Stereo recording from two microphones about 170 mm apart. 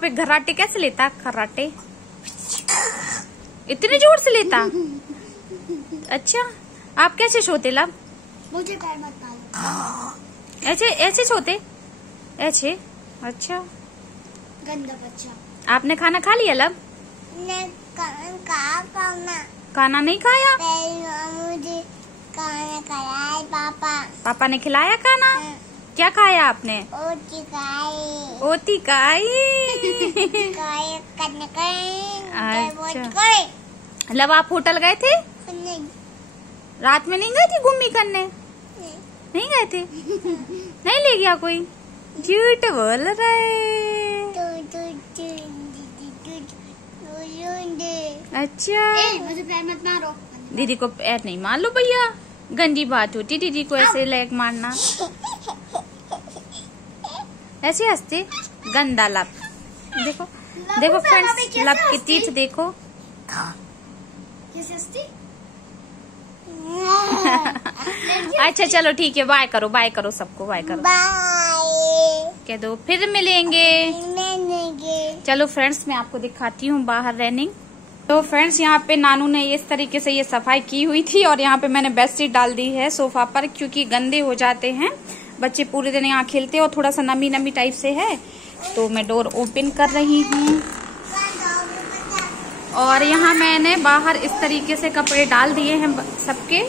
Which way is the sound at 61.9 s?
15° left (ahead or behind).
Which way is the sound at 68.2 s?
10° left (ahead or behind).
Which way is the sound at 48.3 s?
15° left (ahead or behind).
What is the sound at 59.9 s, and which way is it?
Dog, 10° right (ahead or behind).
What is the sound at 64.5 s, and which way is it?
A woman's voice, 90° right.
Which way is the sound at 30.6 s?
5° right (ahead or behind).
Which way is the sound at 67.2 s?
10° left (ahead or behind).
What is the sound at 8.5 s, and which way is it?
Speech, 55° right (ahead or behind).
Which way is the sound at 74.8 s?
Centre (ahead or behind).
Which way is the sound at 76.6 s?
5° left (ahead or behind).